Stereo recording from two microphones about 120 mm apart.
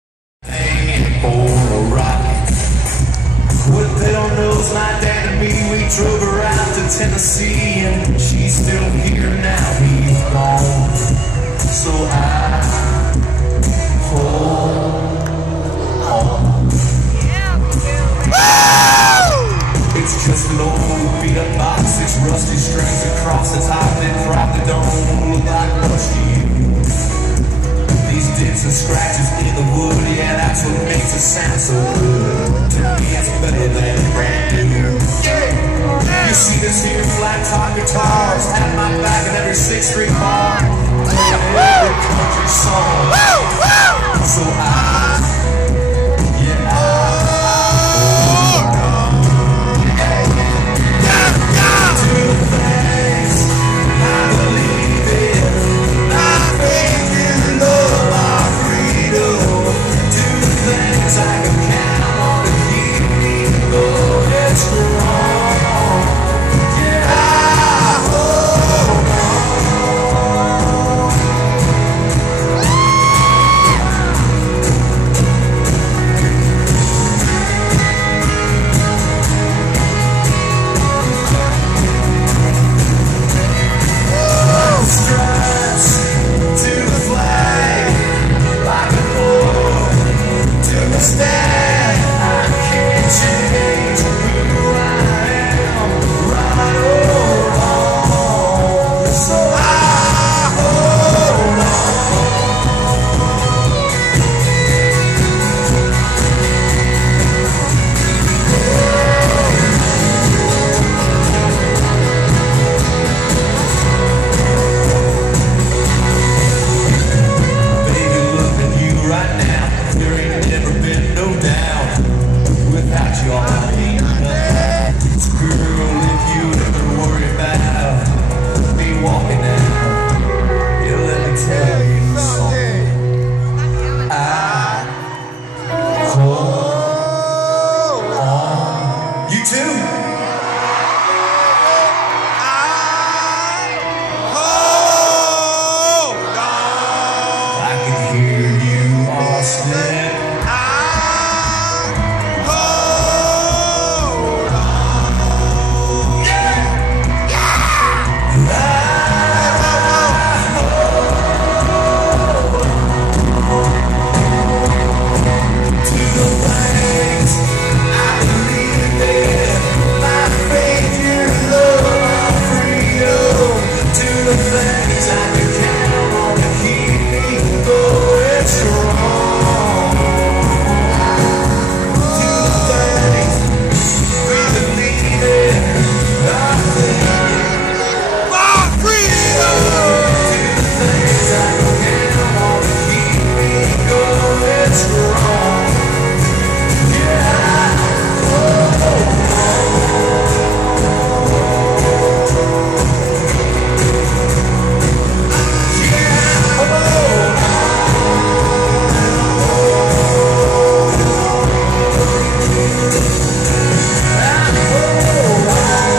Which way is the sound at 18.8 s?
25° left (ahead or behind).